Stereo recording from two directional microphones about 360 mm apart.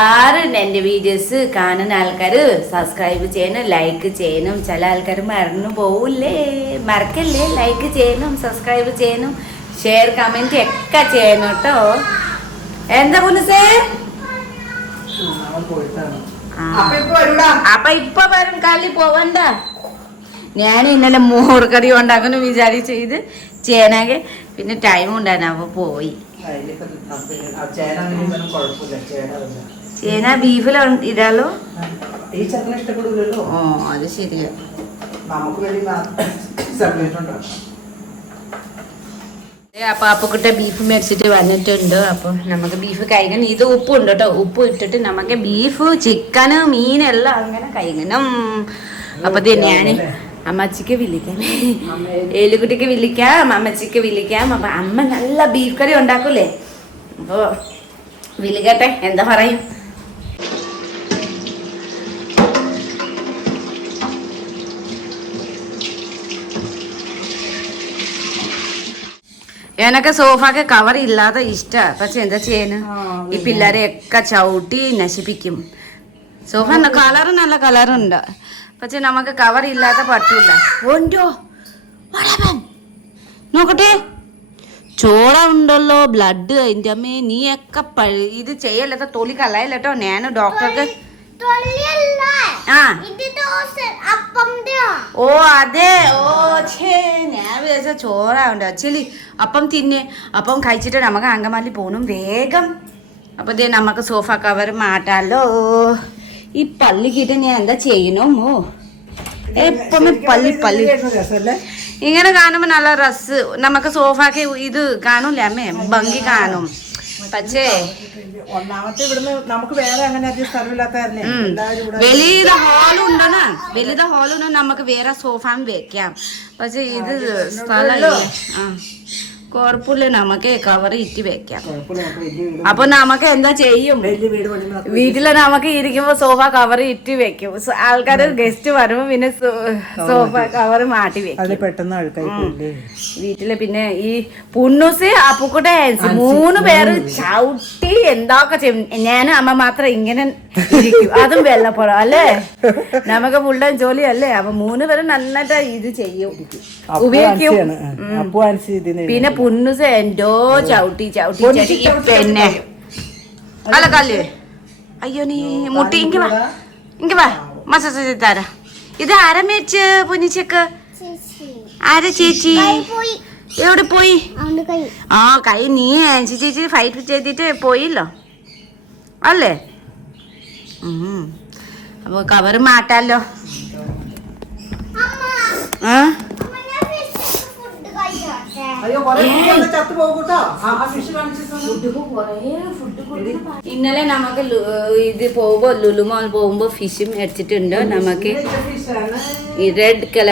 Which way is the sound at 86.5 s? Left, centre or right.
Centre.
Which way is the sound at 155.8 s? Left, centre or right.
Centre.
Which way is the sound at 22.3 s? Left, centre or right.
Centre.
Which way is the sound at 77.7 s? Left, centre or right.
Left.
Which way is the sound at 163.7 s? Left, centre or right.
Centre.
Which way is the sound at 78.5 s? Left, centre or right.
Centre.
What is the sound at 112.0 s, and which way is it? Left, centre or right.
A woman's voice, centre.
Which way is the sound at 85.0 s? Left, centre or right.
Left.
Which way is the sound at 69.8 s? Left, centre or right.
Centre.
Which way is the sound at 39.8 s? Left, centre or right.
Centre.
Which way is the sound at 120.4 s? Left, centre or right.
Centre.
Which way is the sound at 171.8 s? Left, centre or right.
Centre.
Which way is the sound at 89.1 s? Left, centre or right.
Centre.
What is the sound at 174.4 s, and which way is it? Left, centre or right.
A woman's voice, centre.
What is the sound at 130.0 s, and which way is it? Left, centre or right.
A woman's voice, centre.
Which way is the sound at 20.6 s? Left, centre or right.
Centre.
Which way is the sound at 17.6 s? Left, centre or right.
Centre.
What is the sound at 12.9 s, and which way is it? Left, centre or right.
A woman's voice, centre.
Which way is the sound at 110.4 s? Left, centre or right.
Centre.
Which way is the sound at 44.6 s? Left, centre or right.
Centre.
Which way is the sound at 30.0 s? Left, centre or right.
Centre.